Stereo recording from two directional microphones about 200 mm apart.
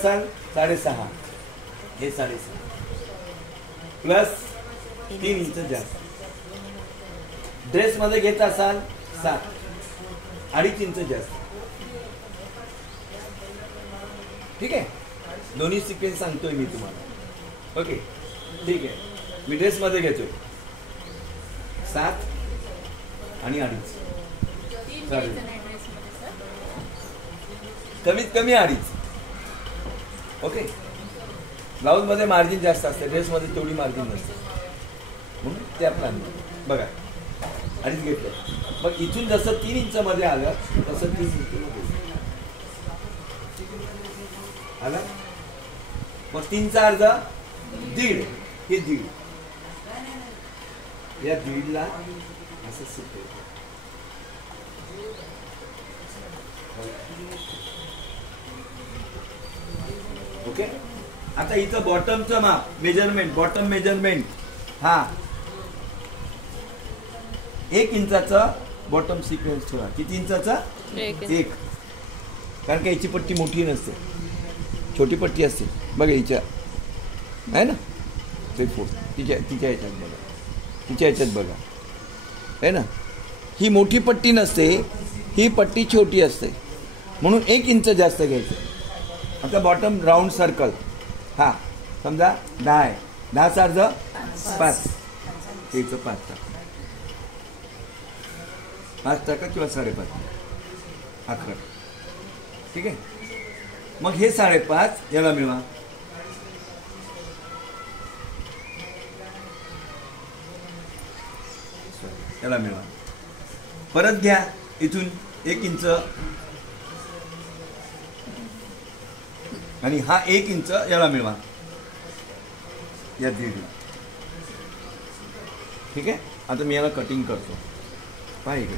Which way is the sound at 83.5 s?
25° right (ahead or behind).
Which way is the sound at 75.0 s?
30° right (ahead or behind).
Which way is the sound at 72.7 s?
35° right (ahead or behind).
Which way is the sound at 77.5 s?
25° right (ahead or behind).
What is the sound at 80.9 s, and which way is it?
A man's voice, 30° right (ahead or behind).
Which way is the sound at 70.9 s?
Centre (ahead or behind).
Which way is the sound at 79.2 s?
30° right (ahead or behind).